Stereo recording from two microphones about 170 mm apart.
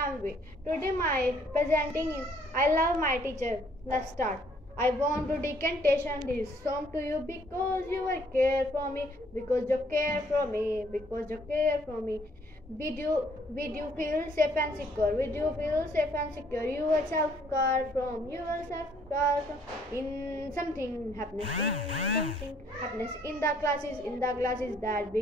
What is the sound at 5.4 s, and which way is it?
Child singing, 15° left (ahead or behind).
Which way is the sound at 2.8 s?
55° right (ahead or behind).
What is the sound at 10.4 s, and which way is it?
A woman's voice, 15° right (ahead or behind).